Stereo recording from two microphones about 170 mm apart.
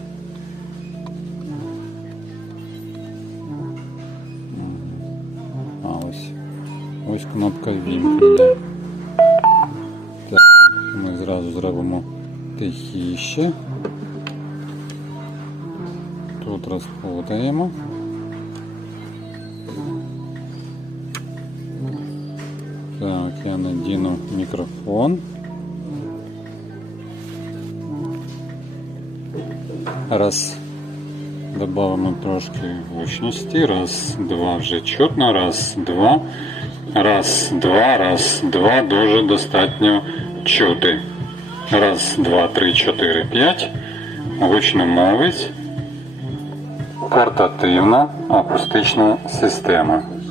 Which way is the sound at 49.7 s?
15° left (ahead or behind).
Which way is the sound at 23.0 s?
35° left (ahead or behind).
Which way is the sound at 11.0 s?
40° left (ahead or behind).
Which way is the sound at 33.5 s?
35° left (ahead or behind).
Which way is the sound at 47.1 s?
30° left (ahead or behind).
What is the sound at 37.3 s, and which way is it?
Speech, 35° left (ahead or behind).